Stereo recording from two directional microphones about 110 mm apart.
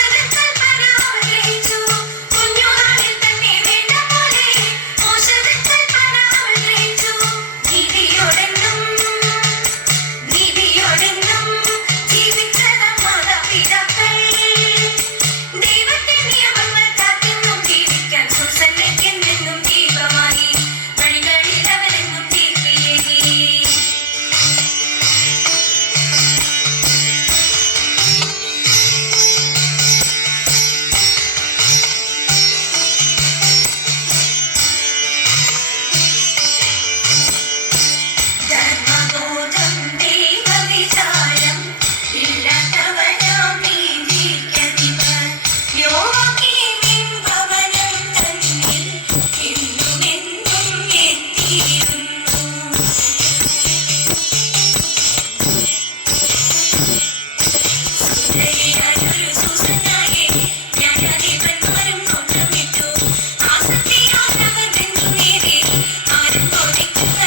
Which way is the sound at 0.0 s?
30° left (ahead or behind).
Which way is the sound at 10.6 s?
25° left (ahead or behind).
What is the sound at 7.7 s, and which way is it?
Music, 30° left (ahead or behind).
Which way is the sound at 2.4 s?
30° left (ahead or behind).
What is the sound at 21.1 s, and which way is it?
Music, 30° left (ahead or behind).